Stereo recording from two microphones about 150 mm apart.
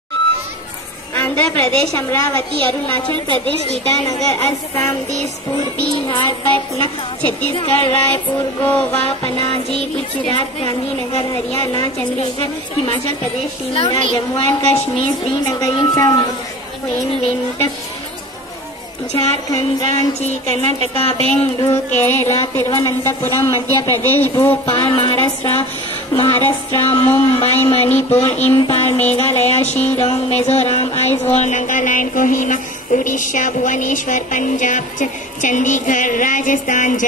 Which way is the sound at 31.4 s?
55° left (ahead or behind).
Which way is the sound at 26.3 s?
15° left (ahead or behind).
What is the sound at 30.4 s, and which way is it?
Music, 45° left (ahead or behind).